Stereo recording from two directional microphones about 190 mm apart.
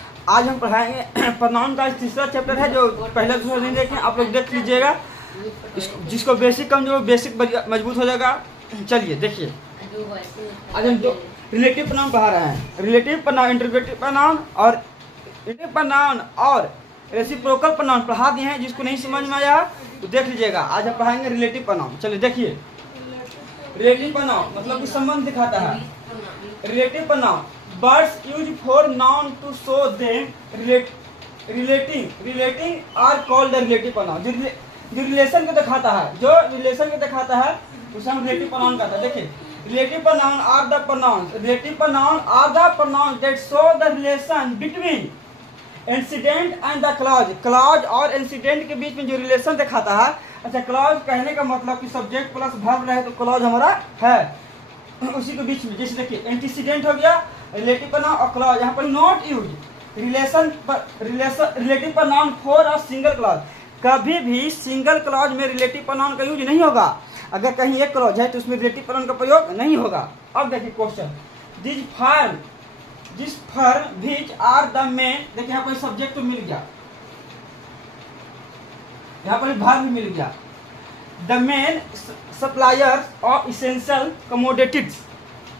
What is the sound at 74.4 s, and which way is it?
Speech, 15° right (ahead or behind).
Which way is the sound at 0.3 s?
15° left (ahead or behind).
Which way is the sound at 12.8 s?
10° right (ahead or behind).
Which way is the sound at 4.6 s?
5° right (ahead or behind).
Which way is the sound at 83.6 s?
Centre (ahead or behind).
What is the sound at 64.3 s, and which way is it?
Speech, 10° right (ahead or behind).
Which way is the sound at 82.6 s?
15° right (ahead or behind).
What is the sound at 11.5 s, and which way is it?
Speech, 40° right (ahead or behind).